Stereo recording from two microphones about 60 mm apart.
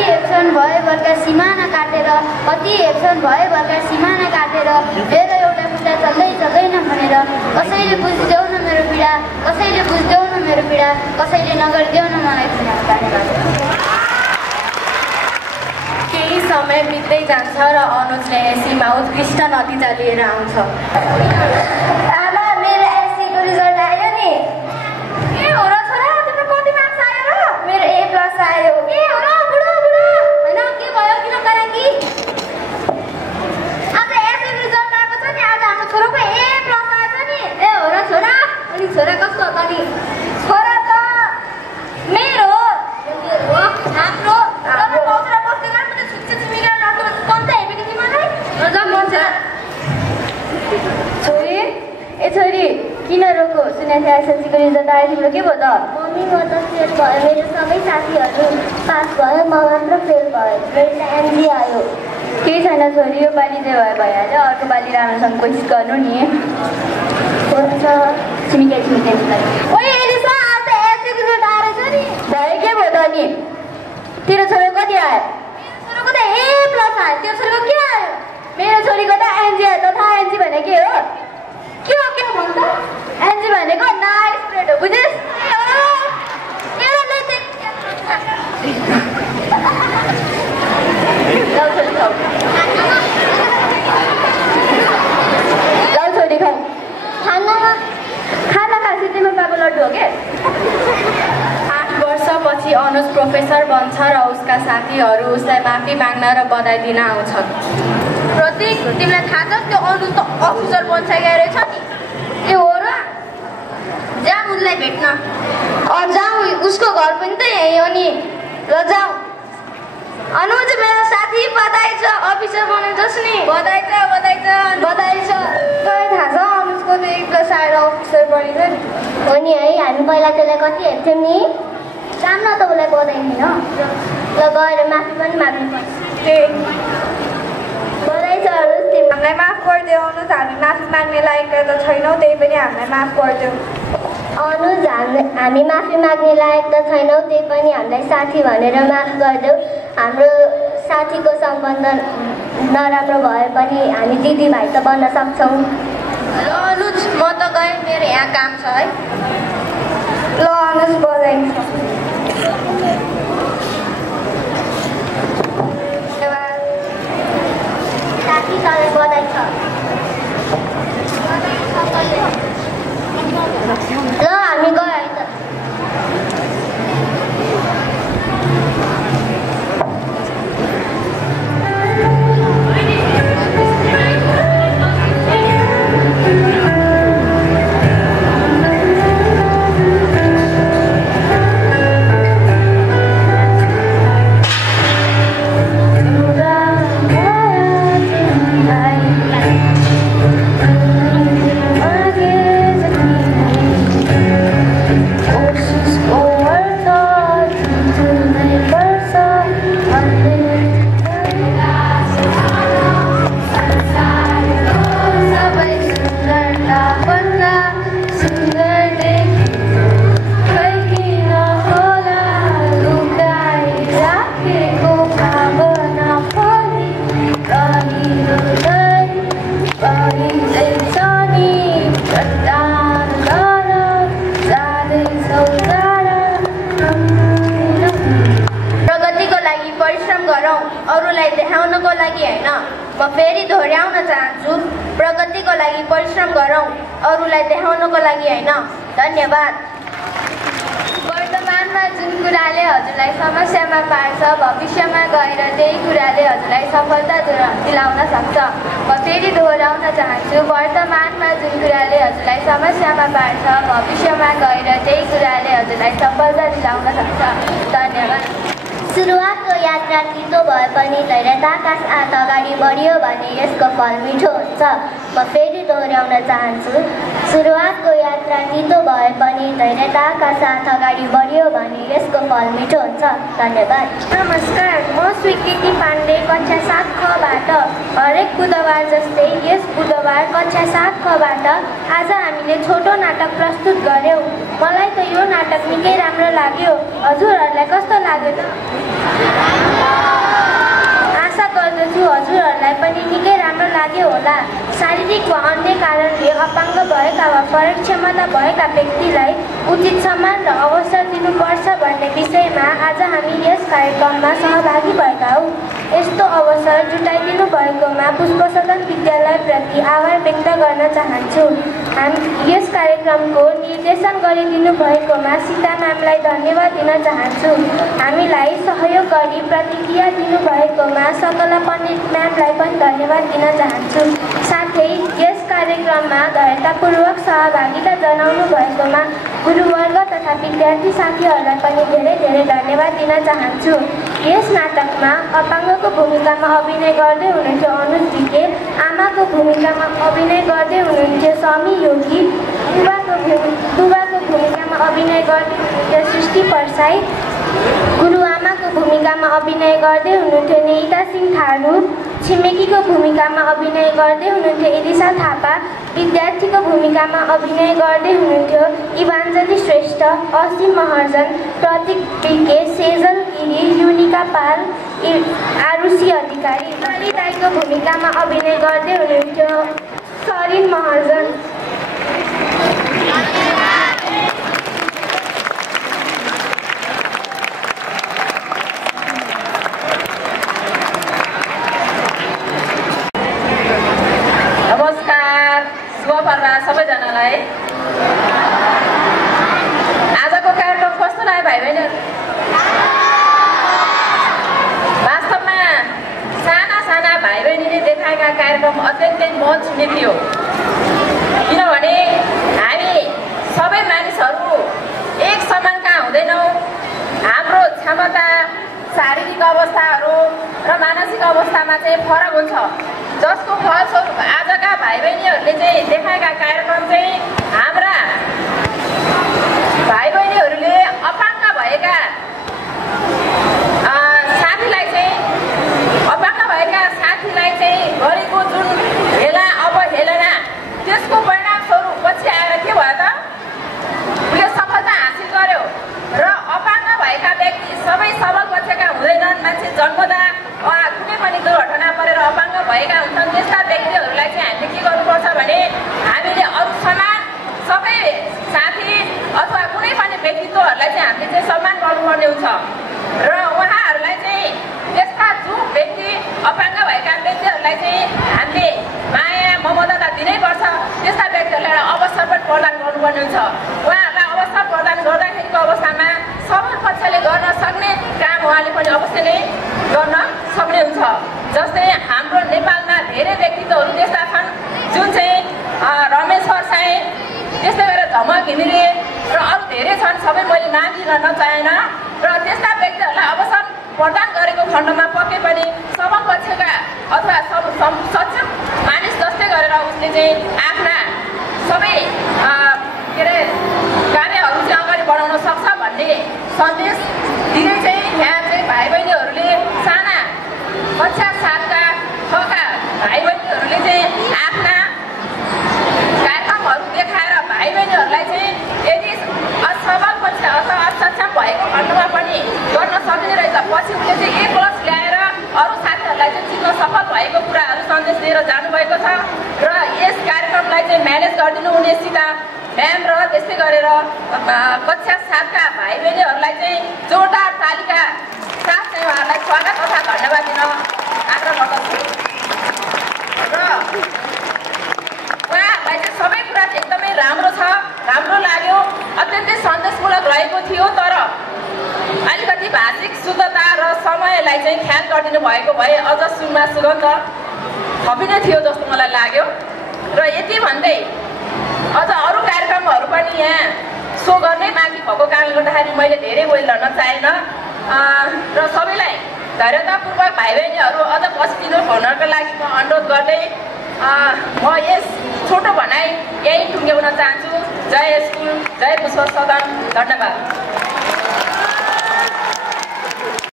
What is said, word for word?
हेप्छन् भयभरका सिमाना काटेर कति हेप्छन् भयभरका सिमाना काटेर मेरो एउटा खुट्टा चल्दै चल्दैन भनेर कसैले बुझ्देऊ न मेरो पीडा कसैले बुझ्देऊ न मेरो पीडा कसैले नगर्देऊ न मलाई पीडा काटेर। केही समय बित्दै जान्छ र अनुजले एसीमा उत्कृष्ट नतिजा लिएर आउँछ। आमा मेरो एसीको रिजल्ट आयो नि। के हो र छोरा तिम्रो कति मार्क्स आयो र? मेरो ए प्लस आयो। ए हो र बुढो बुढो हैन के भयो किन कराकी? आज एसीको रिजल्ट आएको छ नि आज हाम्रो छोराको ए प्लस आएछ नि। ए हो र छोरा अनि छोरा कस्तो हो त नि? छोरा त मेरो हो हाम्रो हाम्रो बस्रा बस्दै गर्न पनि छुच्चे छिमेका राख्नु कोन त हेपेको थिए मलाई अझ मन छ। छोरी ए छोरी किन रोको? सुनेको एसएलसीको रिजल्ट आयो तिम्रो के भयो त? मम्मी म त फेल भयो मेरो सबै साथीहरू पास भयो म मात्र फेल भयो मेरो त एमजी आयो। केही छैन छोरी यो पालि जे भयो भइहाल्यो अर्को पालि राम्रोसँग कोसिस गर्नु नि। हुन्छ छिमेकी छिमेकी ओइ एलिसा आज एसएलसीको रिजल्ट आएछ नि भयो के भयो त नि? तेरो छोरीको कति आयो? मेरो छोरीको त ए प्लस आयो। तेरो छोरीको के आयो? मेरो छोरीको त एनजी आयो। तथा एनजी भने के हो? के हो के भन्छ? एनजी भनेको नाइस स्प्रेड हो बुझिस्? एउटा ले चाहिँ लाउ छोरी खाऊ लाउ छोरी खाऊ खाना खाना खाएपछि तिम्रो बाबु लड्डु हो के? वर्षपछि अनुज प्रोफेसर बन्छ र उसका साथीहरू उसलाई माफी माग्न र बधाई दिन आउँछन्। प्रतीक तिमीलाई थाहा छ त्यो अनुज त अफिसर बनिसकेको रहेछ नि। ए हो र? जाऊ उसलाई भेट्न। अँ जाऊ उसको घर पनि त यही हो नि। ल जाऊ। अनुज मेरो साथी बधाई छ अफिसर बनेछस् नि। बधाई छ बधाई छ बधाई छ। तँलाई थाहा छ अनुजको त एक प्लस आएर अफिसर बनेछ नि। हो नि है हामी पहिला त्यसलाई कति हेर्थ्यौँ नि। जान्न त उसलाई बधाई दिन ल गएर माफी पनि माग्नुपर्छ। बधाई छ अनुज हामीलाई माफ गरिदेऊ अनुज हामी माफी माग्ने लायक त छैनौँ त्यही पनि हामीलाई माफ गरिदेऊ। अनुज हामी हामी माफी माग्ने लायक त छैनौँ त्यही पनि हामीलाई साथी भनेर माफ गरिदेऊ। हाम्रो साथीको सम्बन्ध नराम्रो भए पनि हामी दिदी भाइ त बन्न सक्छौँ। ल अनुज म त गएँ मेरो यहाँ काम छ है। ल अनुज बधाई छ। साथी तँलाई बधाई छ। ल हामी गयो है त। देखाउनको लागि हैन म फेरि दोहोर्याउन चाहन्छु प्रगतिको लागि परिश्रम गरौँ अरूलाई देखाउनको लागि हैन। धन्यवाद। वर्तमानमा जुन कुराले हजुरलाई समस्यामा पार्छ भविष्यमा गएर त्यही कुराले हजुरलाई सफलता दिलाउन सक्छ। म फेरि दोहोर्याउन चाहन्छु वर्तमानमा जुन कुराले हजुरलाई समस्यामा पार्छ भविष्यमा गएर त्यही कुराले हजुरलाई सफलता दिलाउन सक्छ। धन्यवाद। सुरुवातको यात्रा तितो भए पनि लैरत आकाश आत अगाडि बढियो भने यसको फल मिठो हुन्छ। म फेरि दोहोर्याउन चाहन्छु सुरुवातको यात्रा तितो भए पनि लैरत आकाश आत अगाडि बढियो भने यसको फल मिठो हुन्छ। धन्यवाद। नमस्कार, म स्वीकृति पाण्डे कक्षा सात खबाट। हरेक बुधबार जस्तै यस बुधबार कक्षा सात खबाट आज हामीले छोटो नाटक प्रस्तुत गर्यौँ। मलाई त यो नाटक निकै राम्रो लाग्यो। हजुरहरूलाई कस्तो लाग्यो? आशा गर्दछु हजुरहरूलाई पनि निकै राम्रो लाग्यो होला। शारीरिक वा अन्य कारणले अपाङ्ग भएका वा फरक क्षमता भएका व्यक्तिलाई उचित सम्मान र अवसर दिनुपर्छ भन्ने विषयमा आज हामी यस कार्यक्रममा सहभागी भएका हौँ। यस्तो अवसर जुटाइदिनु भएकोमा पुष्पसदन विद्यालयप्रति आभार व्यक्त गर्न चाहन्छु। हामी यस कार्यक्रमको निर्देशन गरिदिनु भएकोमा सीता म्यामलाई धन्यवाद दिन चाहन्छु। हामीलाई सहयोग गरी प्रतिक्रिया दिनुभएकोमा सकला पण्डित म्यामलाई पनि धन्यवाद दिन चाहन्छु। साथै यस कार्यक्रममा धैर्यतापूर्वक सहभागिता जनाउनु भएकोमा गुरुवर्ग तथा विद्यार्थी साथीहरूलाई पनि धेरै धेरै धन्यवाद दिन चाहन्छु। यस नाटकमा अपाङ्गको भूमिकामा अभिनय गर्दै हुनुहुन्थ्यो अनुज विके, आमाको भूमिकामा अभिनय गर्दै हुनुहुन्थ्यो समी योगी, बुबाको बुबाको भूमिकामा अभिनय गर्दै हुनुहुन्थ्यो सृष्टि परसाई, गुरुआमाको भूमिकामा अभिनय गर्दै हुनुहुन्थ्यो नेहिता सिंह थारू, छिमेकीको भूमिकामा अभिनय गर्दै हुनुहुन्थ्यो एलिसा थापा, विद्यार्थीको भूमिकामा अभिनय गर्दै हुनुहुन्थ्यो इभान्जली श्रेष्ठ, असीम महर्जन, प्रतीक विके, सेजल गिरी, युनिका पाल, आरुषी अधिकारी, दाईको भूमिकामा अभिनय गर्दै हुनुहुन्थ्यो सरिन महर्जन। नमस्कार, शुभ प्रभात सबैजनालाई। आजको कार्यक्रम कस्तो लाग्यो भाइ बहिनी? वास्तवमा साना साना भाइ बहिनीले देखाएका कार्यक्रम अत्यन्तै मन छुने थियो, किनभने हामी सबै मानिसहरू एक समानका हुँदैनौँ। हाम्रो क्षमता, शारीरिक अवस्थाहरू र मानसिक अवस्थामा चाहिँ फरक हुन्छ, जसको फलस्वरूप आजका भाइ बहिनीहरूले चाहिँ देखाएका कार्यक्रम चाहिँ हाम्रा भाइ बहिनीहरूले अपाङ्ग भएका साथीलाई चाहिँ अपाङ्ग भएका साथीलाई चाहिँ गरेको जुन हेला अवहेलना, त्यसको परिणामस्वरूप पछि आएर के भयो त उसले सफलता हासिल गर्यो। र अपाङ्ग भएका व्यक्ति सबै सबल पक्षका हुँदैनन्। मान्छे जन्मदा वा कुनै पनि दुर्घटना परेर अपाङ्ग भएका हुन्छन्। त्यस्ता व्यक्तिहरूलाई चाहिँ हामीले के गर्नुपर्छ भने हामीले अरू समान सबै साथी अथवा कुनै पनि व्यक्तित्वहरूलाई चाहिँ हामीले चाहिँ सम्मान गर्नुपर्ने हुन्छ र उहाँहरूलाई चाहिँ त्यस्ता जो व्यक्ति अपाङ्ग भएका व्यक्तिहरूलाई चाहिँ हामीले माया ममता दिनैपर्छ। त्यस्ता व्यक्तिहरूलाई अवसर पनि प्रदान गर्नुपर्ने हुन्छ। उहाँहरूलाई अवसर प्रदान गर्दाखेरिको अवस्थामा सबल पक्षले गर्न सक्ने काम उहाँले पनि अवश्य नै गर्न सक्ने हुन्छ। जस्तै हाम्रो नेपालमा धेरै व्यक्तित्वहरू त्यस्ता छन् जुन चाहिँ रमेश परसाई, त्यस्तै गरेर झमक घिमिरे र अरू धेरै छन्, सबै मैले नाम लिन चाहेन। र त्यस्ता व्यक्तिहरूलाई अवसर प्रदान गरेको खण्डमा पक्कै पनि सबल पक्षका अथवा सक्षम मानिस जस्तै गरेर उसले चाहिँ आफ्ना सबै के अरे कार्यहरू चाहिँ अगाडि बढाउन सक्छ भन्ने सन्देश दिँदै चाहिँ यहाँ चाहिँ भाइ बहिनीहरूले साना कक्षा सातका छका भाइ बहिनीहरूले चाहिँ आफ्ना कार्यक्रमहरू देखाएर भाइ बहिनीहरूलाई चाहिँ यदि असफल पक्ष अथवा असक्षम भएको खण्डमा पनि गर्न सक्ने रहेछ, पछि उसले चाहिँ एक प्लस ल्याएर अरू साथीहरूलाई चाहिँ जित्न सफल भएको कुराहरू सन्देश दिएर जानुभएको छ। र यस कार्यक्रमलाई चाहिँ म्यानेज गरिदिनु हुने सीता म्याम र त्यस्तै गरेर कक्षा सातका भाइ बहिनीहरूलाई चाहिँ जोरदार तालिका साथ चाहिँ उहाँहरूलाई स्वागत तथा धन्यवाद दिन आग्रह गर्दछु। र उहाँहरूलाई चाहिँ सबै कुरा एकदमै राम्रो छ, राम्रो लाग्यो, अत्यन्तै सन्देशमूलक रहेको थियो। तर अलिकति भाषिक शुद्धता र समयलाई चाहिँ ख्याल गरिदिनु भएको भए अझ सुनमा सुगन्ध थपिने थियो जस्तो मलाई लाग्यो। र यति भन्दै अझ अरू कार्यक्रमहरू पनि यहाँ सो गर्नै बाँकी भएको कारणले गर्दाखेरि मैले धेरै बोल गर्न चाहेन। र सबैलाई धैर्यतापूर्वक भाइ बहिनीहरू अझ बसिदिनु भन्नको लागि म अनुरोध गर्दै म यस छोटो भनाइ यही टुङ्ग्याउन चाहन्छु। जय स्कुल, जय पुष्प सदन, धन्यवाद।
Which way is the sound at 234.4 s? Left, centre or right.
Right.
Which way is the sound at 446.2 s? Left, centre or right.
Right.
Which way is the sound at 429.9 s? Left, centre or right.
Right.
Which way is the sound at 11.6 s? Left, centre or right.
Right.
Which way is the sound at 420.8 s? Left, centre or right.
Left.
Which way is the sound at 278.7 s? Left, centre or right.
Right.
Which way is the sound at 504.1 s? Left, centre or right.
Right.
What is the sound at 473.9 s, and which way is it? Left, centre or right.
Chatter, right.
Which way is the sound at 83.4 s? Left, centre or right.
Right.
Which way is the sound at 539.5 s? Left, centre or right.
Centre.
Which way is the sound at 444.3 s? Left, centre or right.
Right.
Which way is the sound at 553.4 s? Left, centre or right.
Right.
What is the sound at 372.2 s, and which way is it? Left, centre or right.
A woman's voice, right.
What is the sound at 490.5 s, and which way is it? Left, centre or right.
A woman's voice, right.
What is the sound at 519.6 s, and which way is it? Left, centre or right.
Chatter, right.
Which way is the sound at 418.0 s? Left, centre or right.
Left.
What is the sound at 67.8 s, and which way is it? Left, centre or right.
A woman's voice, right.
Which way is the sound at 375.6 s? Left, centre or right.
Right.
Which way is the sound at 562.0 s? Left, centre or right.
Right.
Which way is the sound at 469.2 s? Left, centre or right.
Right.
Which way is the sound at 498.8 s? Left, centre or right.
Right.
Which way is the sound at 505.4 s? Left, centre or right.
Right.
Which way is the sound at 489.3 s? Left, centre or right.
Right.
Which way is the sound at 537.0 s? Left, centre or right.
Right.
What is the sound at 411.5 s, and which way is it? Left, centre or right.
Chatter, centre.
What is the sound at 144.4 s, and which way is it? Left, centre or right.
A woman's voice, centre.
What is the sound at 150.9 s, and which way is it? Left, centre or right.
A woman's voice, centre.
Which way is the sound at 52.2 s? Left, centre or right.
Right.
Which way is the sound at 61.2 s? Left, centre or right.
Right.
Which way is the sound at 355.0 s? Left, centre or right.
Right.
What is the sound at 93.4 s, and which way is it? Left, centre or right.
Chatter, left.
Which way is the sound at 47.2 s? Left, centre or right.
Right.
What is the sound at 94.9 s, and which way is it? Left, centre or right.
Chatter, left.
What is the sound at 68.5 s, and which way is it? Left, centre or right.
A woman's voice, right.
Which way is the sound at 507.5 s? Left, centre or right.
Right.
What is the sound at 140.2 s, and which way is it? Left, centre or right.
A woman's voice, centre.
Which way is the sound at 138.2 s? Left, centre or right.
Centre.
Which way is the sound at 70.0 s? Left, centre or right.
Right.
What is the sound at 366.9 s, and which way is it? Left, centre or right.
A woman's voice, right.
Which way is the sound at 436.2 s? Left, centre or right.
Right.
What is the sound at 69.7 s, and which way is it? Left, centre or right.
Chatter, right.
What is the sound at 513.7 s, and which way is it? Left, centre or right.
Chatter, right.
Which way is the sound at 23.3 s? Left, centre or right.
Right.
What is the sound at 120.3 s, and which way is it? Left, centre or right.
A woman's voice, centre.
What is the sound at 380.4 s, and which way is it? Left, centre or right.
A woman's voice, right.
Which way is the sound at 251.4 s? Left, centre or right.
Right.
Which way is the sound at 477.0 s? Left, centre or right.
Right.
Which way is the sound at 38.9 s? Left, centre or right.
Right.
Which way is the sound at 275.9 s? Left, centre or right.
Right.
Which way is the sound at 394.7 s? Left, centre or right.
Right.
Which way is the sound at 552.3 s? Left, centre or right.
Right.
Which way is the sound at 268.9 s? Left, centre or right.
Right.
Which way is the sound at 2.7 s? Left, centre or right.
Right.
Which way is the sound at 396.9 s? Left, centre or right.
Right.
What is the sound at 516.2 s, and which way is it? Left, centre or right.
Chatter, right.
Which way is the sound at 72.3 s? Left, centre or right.
Right.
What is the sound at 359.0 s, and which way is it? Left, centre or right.
A woman's voice, right.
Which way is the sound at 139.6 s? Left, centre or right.
Centre.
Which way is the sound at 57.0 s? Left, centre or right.
Right.